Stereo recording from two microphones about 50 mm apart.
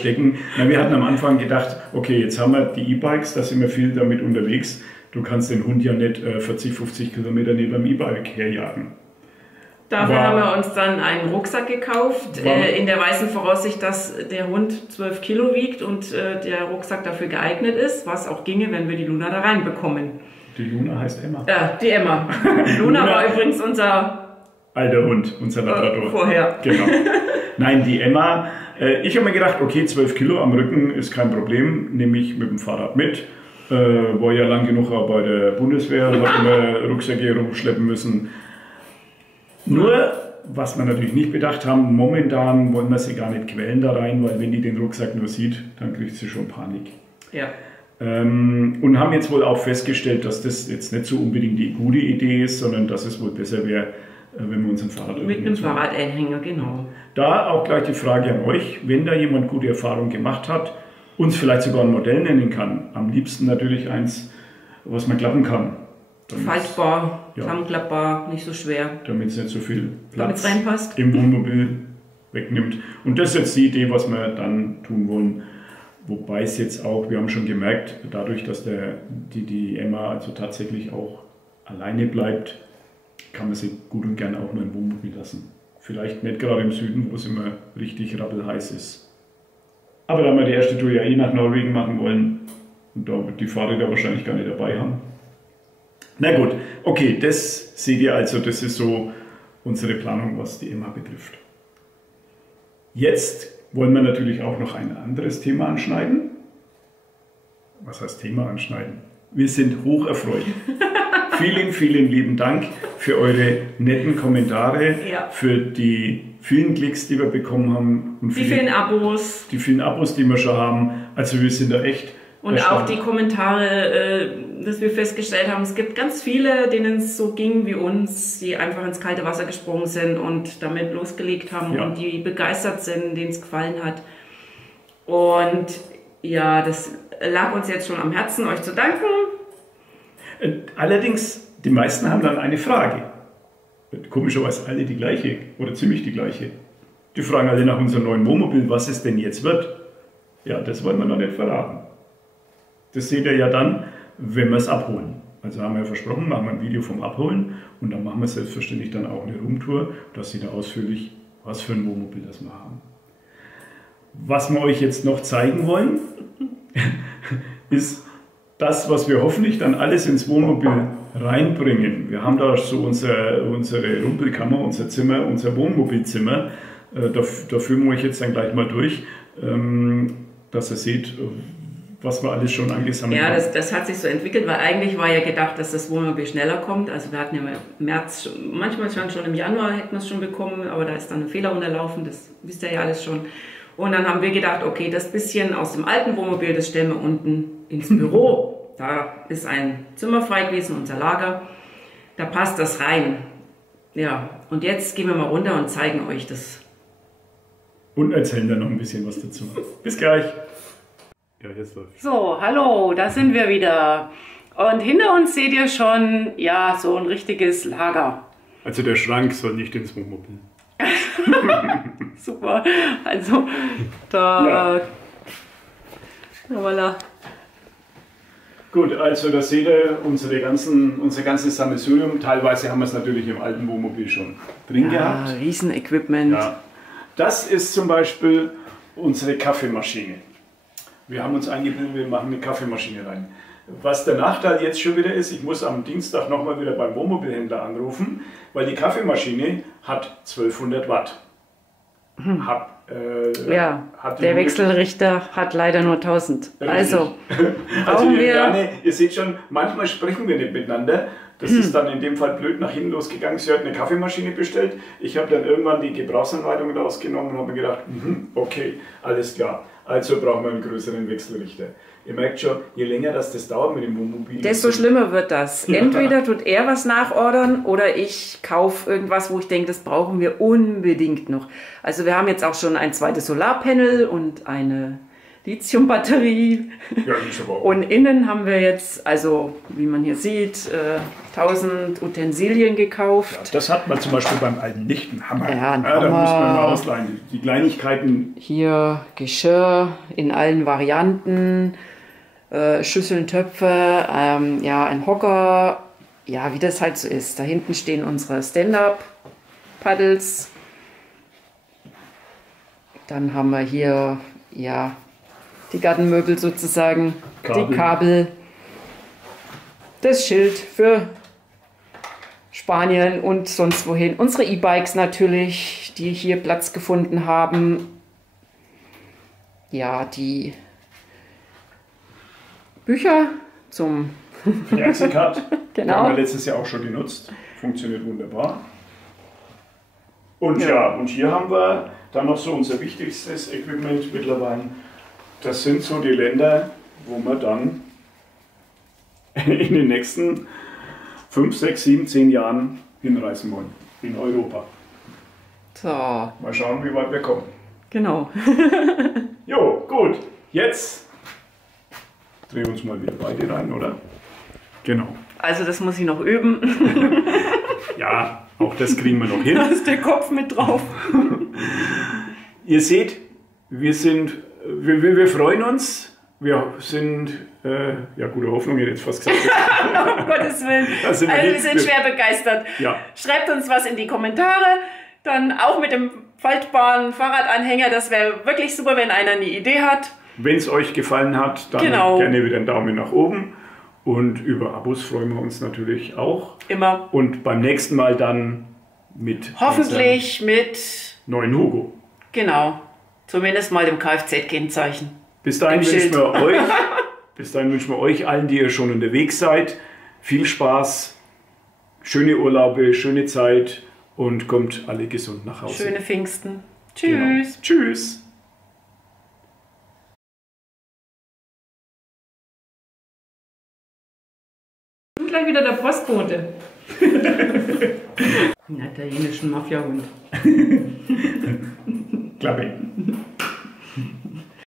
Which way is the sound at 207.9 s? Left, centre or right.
Centre.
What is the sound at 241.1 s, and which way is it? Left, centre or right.
Speech, centre.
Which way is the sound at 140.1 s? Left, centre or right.
Centre.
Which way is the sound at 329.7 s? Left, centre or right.
Centre.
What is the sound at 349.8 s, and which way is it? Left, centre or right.
Speech, left.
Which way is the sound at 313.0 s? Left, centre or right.
Centre.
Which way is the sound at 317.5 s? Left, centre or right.
Centre.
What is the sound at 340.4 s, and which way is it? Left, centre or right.
Speech, centre.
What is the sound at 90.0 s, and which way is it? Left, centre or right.
Speech, centre.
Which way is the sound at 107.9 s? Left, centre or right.
Centre.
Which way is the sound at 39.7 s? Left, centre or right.
Centre.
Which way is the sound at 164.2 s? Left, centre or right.
Centre.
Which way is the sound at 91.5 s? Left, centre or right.
Centre.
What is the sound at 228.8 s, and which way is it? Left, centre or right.
Speech, centre.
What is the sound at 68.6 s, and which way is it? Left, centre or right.
Speech, centre.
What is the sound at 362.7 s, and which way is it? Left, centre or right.
Speech, centre.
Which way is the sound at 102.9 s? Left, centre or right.
Centre.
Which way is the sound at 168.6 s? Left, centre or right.
Centre.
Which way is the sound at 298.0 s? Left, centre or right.
Centre.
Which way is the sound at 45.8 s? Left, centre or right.
Centre.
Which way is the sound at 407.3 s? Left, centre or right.
Centre.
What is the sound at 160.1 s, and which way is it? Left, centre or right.
Speech, centre.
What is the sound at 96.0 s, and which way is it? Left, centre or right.
Speech, centre.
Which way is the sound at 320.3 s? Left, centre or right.
Centre.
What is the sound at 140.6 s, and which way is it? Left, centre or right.
A man's voice, centre.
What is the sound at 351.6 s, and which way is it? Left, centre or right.
Speech, left.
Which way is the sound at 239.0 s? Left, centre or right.
Centre.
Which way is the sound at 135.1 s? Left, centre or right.
Centre.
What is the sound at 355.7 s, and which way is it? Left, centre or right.
Speech, centre.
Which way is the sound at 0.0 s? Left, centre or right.
Centre.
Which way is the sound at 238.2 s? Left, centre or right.
Centre.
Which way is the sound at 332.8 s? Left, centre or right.
Centre.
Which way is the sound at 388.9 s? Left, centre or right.
Centre.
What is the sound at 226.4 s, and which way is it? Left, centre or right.
Speech, centre.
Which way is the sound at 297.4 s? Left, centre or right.
Left.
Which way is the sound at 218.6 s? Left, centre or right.
Centre.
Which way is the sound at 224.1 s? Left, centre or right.
Left.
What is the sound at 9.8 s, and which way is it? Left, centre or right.
A woman's voice, centre.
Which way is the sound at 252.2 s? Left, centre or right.
Centre.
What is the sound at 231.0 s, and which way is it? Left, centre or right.
A man's voice, centre.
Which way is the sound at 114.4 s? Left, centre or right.
Centre.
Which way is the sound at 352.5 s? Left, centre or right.
Centre.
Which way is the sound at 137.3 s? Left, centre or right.
Centre.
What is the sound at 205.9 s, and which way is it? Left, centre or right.
Speech, centre.